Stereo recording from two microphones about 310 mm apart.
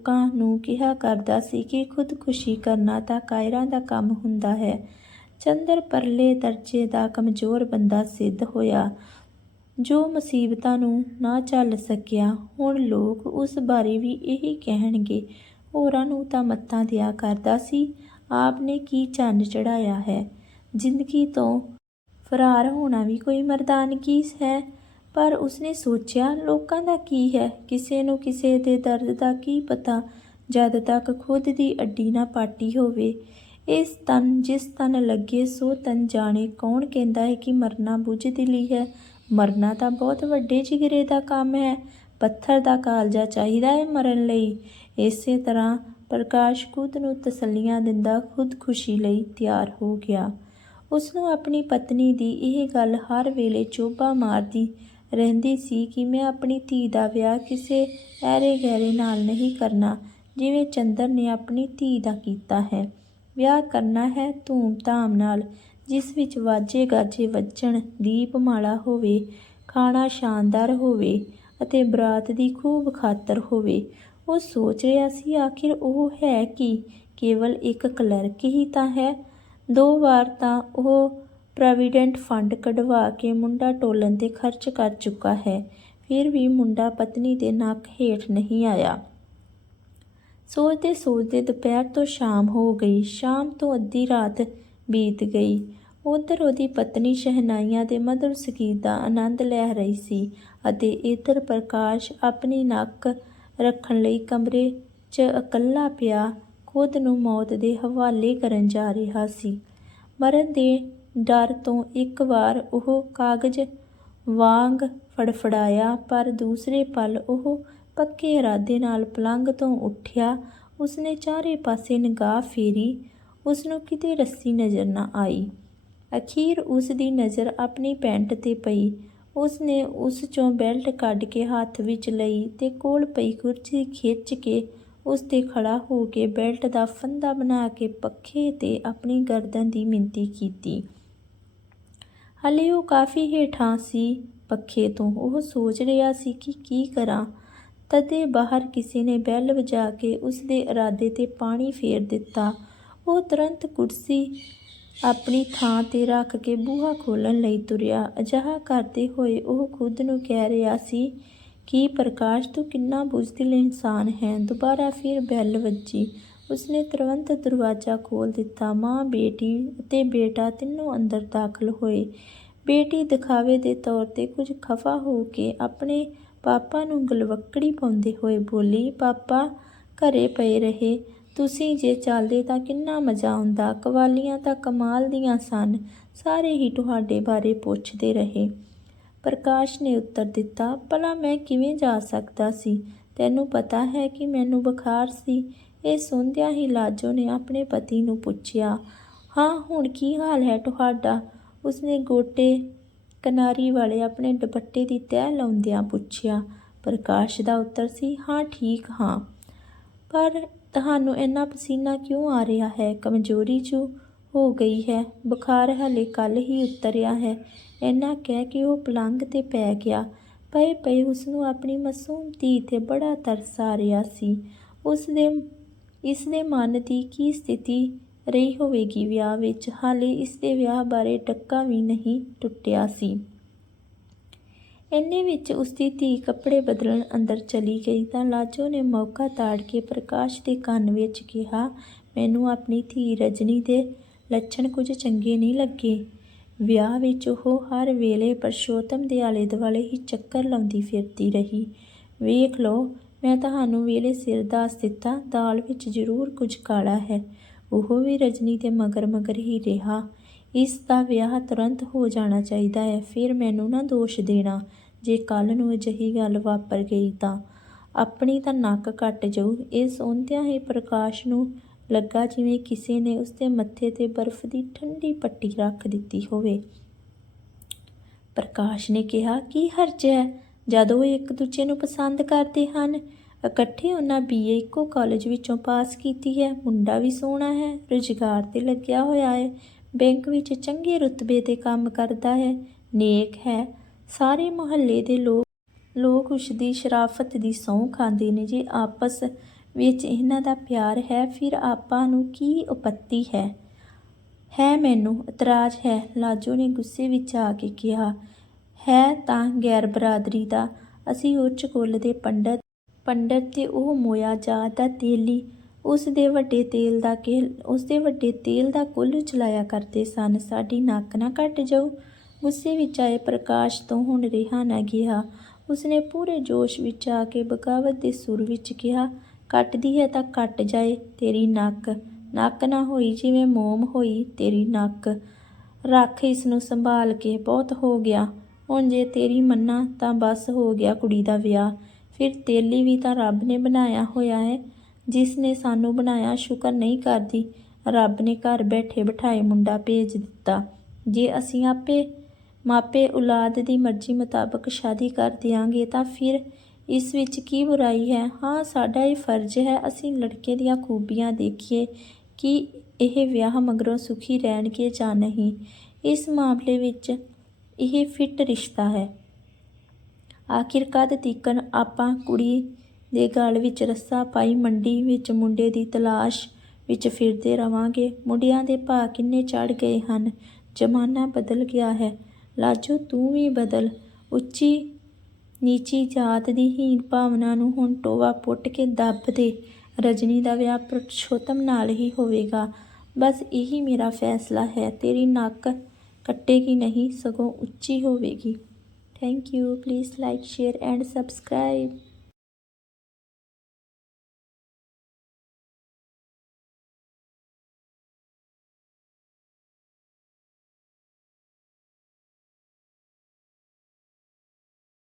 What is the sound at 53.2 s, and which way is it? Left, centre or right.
A woman's voice, centre.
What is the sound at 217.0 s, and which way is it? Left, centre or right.
A woman's voice, centre.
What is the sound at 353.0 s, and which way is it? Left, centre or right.
Speech, centre.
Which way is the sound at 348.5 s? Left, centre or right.
Centre.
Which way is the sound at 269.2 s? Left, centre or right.
Centre.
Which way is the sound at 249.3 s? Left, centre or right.
Centre.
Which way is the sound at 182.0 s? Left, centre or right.
Centre.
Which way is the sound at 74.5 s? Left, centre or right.
Centre.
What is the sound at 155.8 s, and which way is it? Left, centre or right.
Speech, centre.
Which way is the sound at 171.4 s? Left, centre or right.
Centre.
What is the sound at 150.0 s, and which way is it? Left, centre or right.
A woman's voice, centre.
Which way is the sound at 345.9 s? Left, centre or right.
Centre.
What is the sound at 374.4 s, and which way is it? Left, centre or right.
Speech, centre.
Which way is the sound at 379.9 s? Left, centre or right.
Centre.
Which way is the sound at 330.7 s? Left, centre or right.
Centre.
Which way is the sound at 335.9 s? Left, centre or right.
Centre.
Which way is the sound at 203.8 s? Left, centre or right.
Centre.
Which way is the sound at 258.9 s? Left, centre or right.
Right.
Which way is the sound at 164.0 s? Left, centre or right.
Centre.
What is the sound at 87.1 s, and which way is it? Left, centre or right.
A woman's voice, centre.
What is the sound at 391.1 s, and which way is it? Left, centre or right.
A woman's voice, centre.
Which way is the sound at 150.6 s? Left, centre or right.
Centre.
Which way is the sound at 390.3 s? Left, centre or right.
Centre.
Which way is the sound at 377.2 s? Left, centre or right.
Centre.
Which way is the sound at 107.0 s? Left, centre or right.
Centre.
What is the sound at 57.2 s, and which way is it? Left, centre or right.
Speech, centre.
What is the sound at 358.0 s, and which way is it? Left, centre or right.
A woman's voice, centre.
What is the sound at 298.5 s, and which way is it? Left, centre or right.
A woman's voice, centre.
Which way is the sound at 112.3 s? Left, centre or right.
Centre.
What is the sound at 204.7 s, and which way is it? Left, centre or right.
Speech, centre.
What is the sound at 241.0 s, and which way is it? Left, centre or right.
A woman's voice, centre.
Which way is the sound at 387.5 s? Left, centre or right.
Centre.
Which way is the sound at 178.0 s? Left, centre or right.
Centre.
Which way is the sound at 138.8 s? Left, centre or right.
Centre.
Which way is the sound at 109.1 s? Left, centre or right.
Centre.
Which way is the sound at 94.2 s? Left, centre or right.
Centre.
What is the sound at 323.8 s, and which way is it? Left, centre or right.
Speech, centre.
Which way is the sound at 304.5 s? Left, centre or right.
Centre.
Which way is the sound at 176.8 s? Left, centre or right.
Centre.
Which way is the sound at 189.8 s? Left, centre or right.
Centre.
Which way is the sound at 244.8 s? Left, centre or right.
Centre.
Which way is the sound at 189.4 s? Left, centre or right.
Centre.